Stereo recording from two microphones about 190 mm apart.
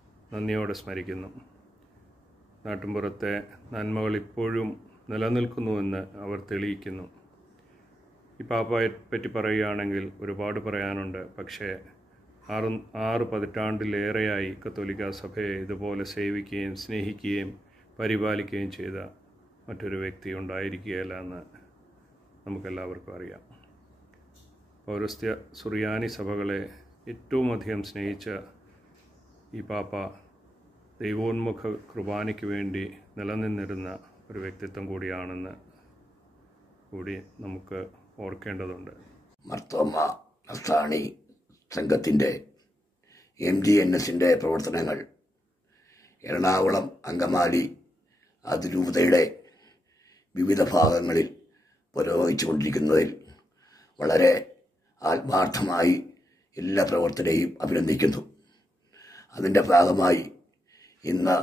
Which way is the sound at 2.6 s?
Centre (ahead or behind).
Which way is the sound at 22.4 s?
Centre (ahead or behind).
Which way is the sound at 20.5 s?
Centre (ahead or behind).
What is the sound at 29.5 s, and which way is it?
Speech, centre (ahead or behind).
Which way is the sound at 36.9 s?
Centre (ahead or behind).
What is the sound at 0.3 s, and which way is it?
Speech, 5° left (ahead or behind).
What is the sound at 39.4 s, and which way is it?
Speech, 15° left (ahead or behind).